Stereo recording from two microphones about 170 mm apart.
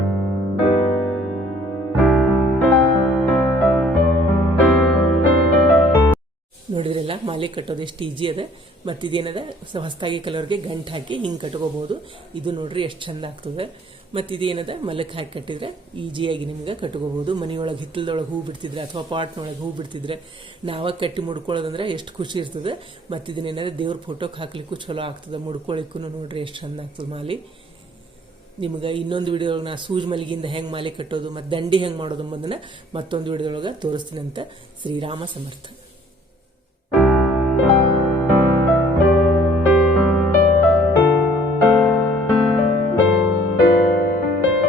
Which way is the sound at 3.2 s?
5° left (ahead or behind).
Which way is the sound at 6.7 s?
30° right (ahead or behind).